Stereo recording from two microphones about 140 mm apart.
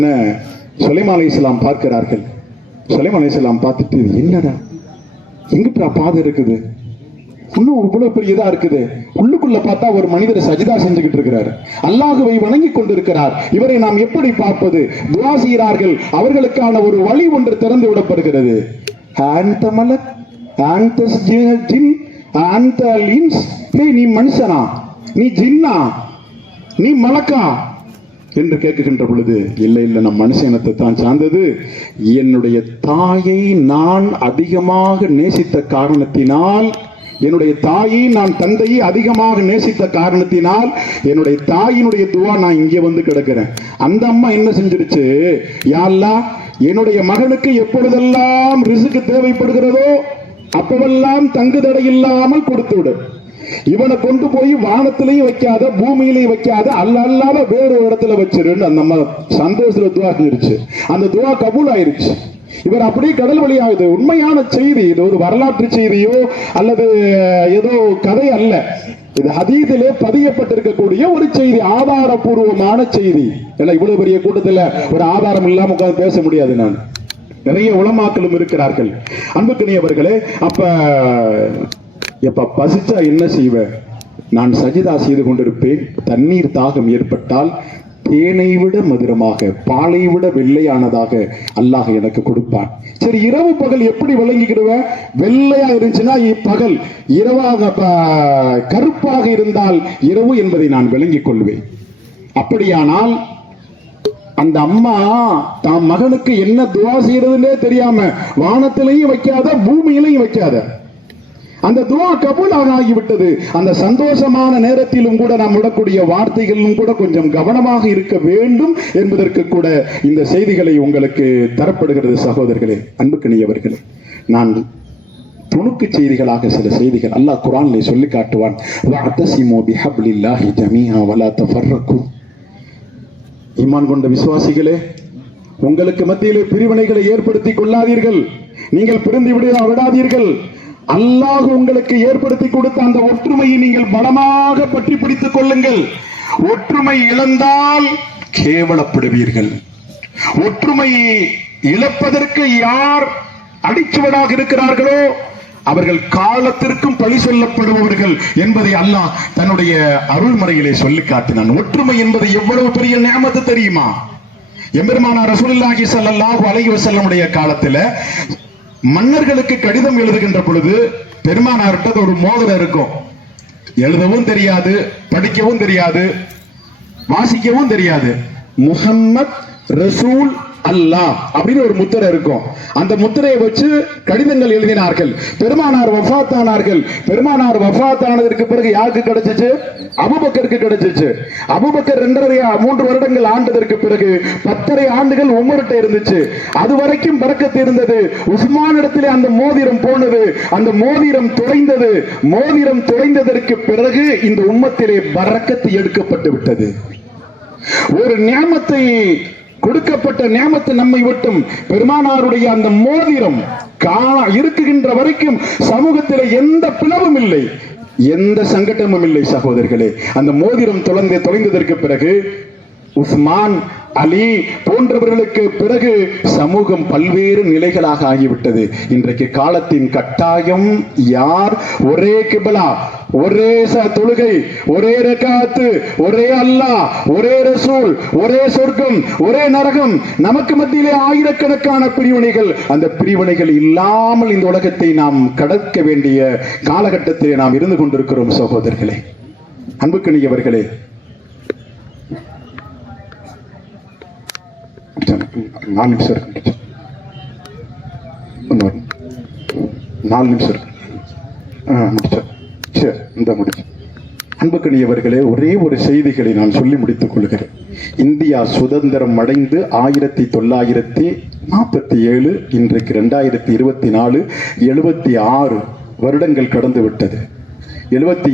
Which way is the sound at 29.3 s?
40° right (ahead or behind).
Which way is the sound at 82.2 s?
35° right (ahead or behind).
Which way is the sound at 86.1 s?
35° right (ahead or behind).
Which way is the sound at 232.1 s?
20° left (ahead or behind).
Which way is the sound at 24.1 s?
40° right (ahead or behind).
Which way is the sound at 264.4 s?
15° left (ahead or behind).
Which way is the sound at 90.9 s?
40° right (ahead or behind).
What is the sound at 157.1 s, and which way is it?
A man's voice, 70° left (ahead or behind).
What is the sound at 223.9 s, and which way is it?
A man's voice, 15° left (ahead or behind).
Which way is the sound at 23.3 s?
45° right (ahead or behind).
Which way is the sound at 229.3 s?
20° left (ahead or behind).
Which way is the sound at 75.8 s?
45° right (ahead or behind).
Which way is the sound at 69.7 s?
35° right (ahead or behind).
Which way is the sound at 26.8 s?
40° right (ahead or behind).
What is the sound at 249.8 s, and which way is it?
A man's voice, 15° left (ahead or behind).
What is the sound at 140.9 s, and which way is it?
Speech, 35° right (ahead or behind).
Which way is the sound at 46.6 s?
40° right (ahead or behind).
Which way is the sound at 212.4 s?
15° left (ahead or behind).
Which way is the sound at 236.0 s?
15° left (ahead or behind).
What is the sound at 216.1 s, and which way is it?
A man's voice, 15° left (ahead or behind).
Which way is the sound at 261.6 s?
10° left (ahead or behind).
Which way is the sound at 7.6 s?
45° right (ahead or behind).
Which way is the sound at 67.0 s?
35° right (ahead or behind).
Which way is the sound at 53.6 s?
40° right (ahead or behind).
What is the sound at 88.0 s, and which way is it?
A man's voice, 40° right (ahead or behind).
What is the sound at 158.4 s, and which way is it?
A man's voice, 65° left (ahead or behind).